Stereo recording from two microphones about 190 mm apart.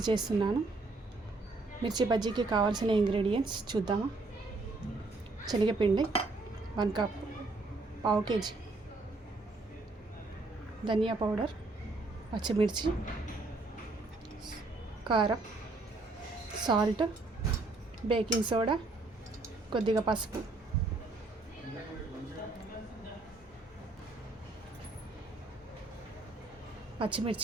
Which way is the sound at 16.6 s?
25° right (ahead or behind).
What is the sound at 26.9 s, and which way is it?
Speech, 25° right (ahead or behind).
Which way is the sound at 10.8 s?
25° right (ahead or behind).